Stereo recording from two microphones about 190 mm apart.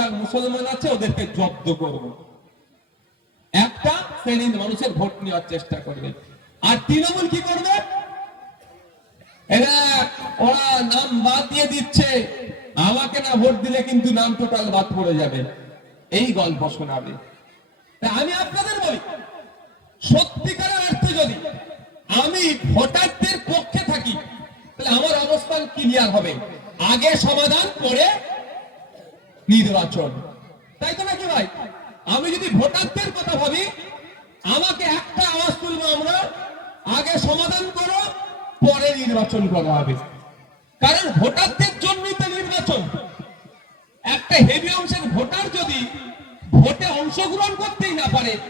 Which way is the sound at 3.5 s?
50° left (ahead or behind).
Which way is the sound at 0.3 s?
55° left (ahead or behind).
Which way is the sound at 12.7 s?
50° left (ahead or behind).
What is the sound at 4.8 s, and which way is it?
Speech, 50° left (ahead or behind).